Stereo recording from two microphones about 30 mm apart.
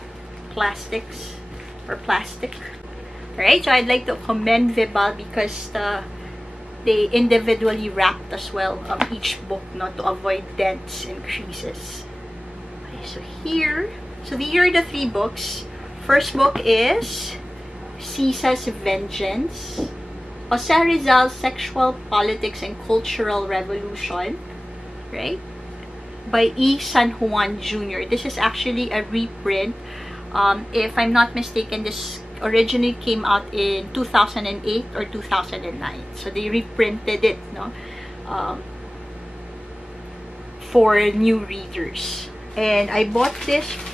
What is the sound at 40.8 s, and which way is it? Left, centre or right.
A woman's voice, centre.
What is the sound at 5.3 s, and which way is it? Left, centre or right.
A woman's voice, centre.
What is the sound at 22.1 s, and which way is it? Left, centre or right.
A woman's voice, centre.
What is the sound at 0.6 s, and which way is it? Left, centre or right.
A woman's voice, centre.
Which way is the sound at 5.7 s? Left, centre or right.
Centre.